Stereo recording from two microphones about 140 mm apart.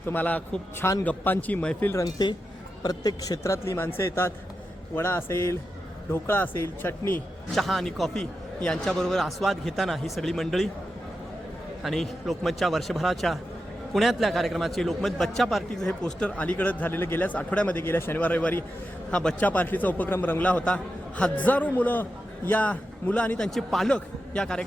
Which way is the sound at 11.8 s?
Centre (ahead or behind).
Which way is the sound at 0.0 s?
15° left (ahead or behind).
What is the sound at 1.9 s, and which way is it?
A man's voice, 25° left (ahead or behind).